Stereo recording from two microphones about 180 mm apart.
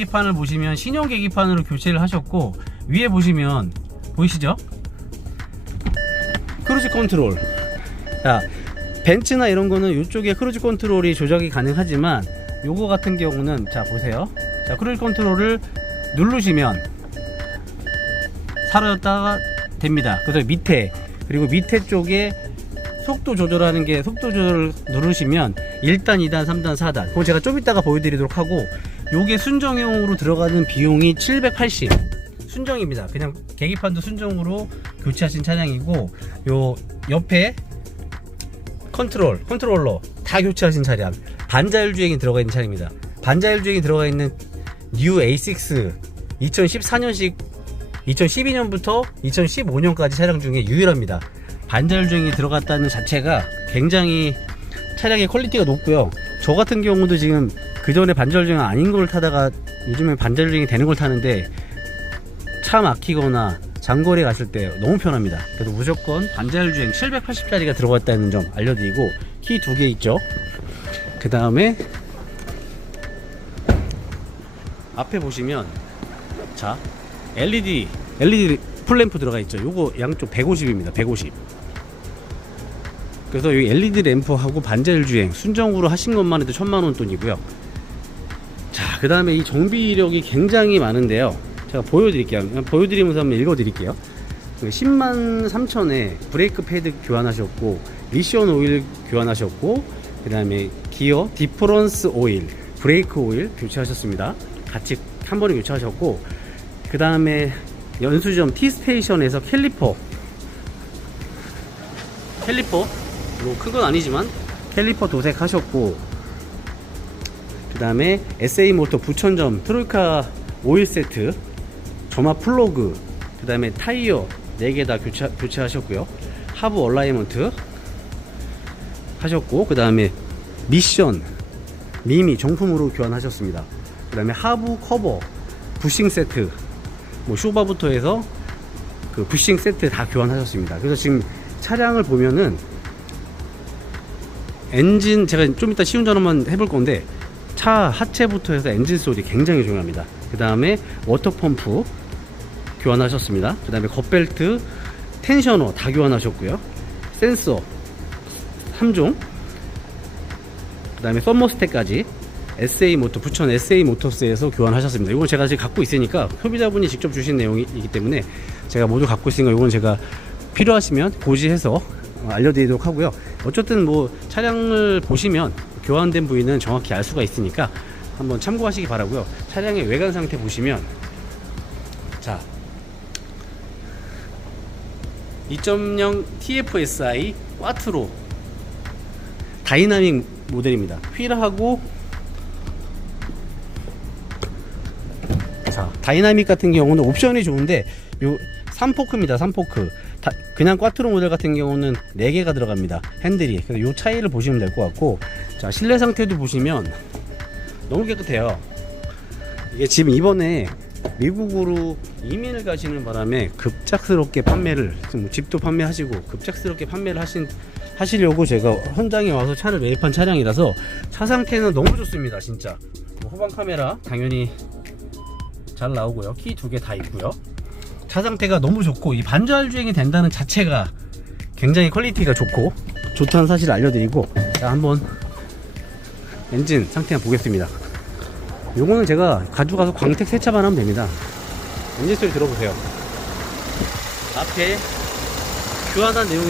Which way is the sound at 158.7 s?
5° right (ahead or behind).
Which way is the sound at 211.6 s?
5° right (ahead or behind).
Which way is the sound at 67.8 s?
20° left (ahead or behind).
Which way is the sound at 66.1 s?
Centre (ahead or behind).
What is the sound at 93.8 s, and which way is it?
Speech, 20° right (ahead or behind).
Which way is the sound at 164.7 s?
Centre (ahead or behind).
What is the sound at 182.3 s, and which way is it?
Speech, centre (ahead or behind).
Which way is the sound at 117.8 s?
15° right (ahead or behind).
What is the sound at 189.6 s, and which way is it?
Speech, 5° right (ahead or behind).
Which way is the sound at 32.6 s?
10° right (ahead or behind).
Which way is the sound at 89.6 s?
30° right (ahead or behind).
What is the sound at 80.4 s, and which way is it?
Speech, 10° left (ahead or behind).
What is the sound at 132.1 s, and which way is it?
Speech, 10° right (ahead or behind).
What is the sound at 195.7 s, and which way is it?
Speech, 5° right (ahead or behind).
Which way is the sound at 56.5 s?
Centre (ahead or behind).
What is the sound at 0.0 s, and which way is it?
Speech, centre (ahead or behind).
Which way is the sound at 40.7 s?
15° right (ahead or behind).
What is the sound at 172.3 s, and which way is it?
Speech, 15° right (ahead or behind).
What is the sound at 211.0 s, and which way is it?
Music, 20° right (ahead or behind).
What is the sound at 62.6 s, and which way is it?
Speech, 10° right (ahead or behind).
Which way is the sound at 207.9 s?
Centre (ahead or behind).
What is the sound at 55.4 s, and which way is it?
Speech, 10° left (ahead or behind).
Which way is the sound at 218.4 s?
15° left (ahead or behind).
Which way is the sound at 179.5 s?
5° right (ahead or behind).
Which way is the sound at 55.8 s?
20° left (ahead or behind).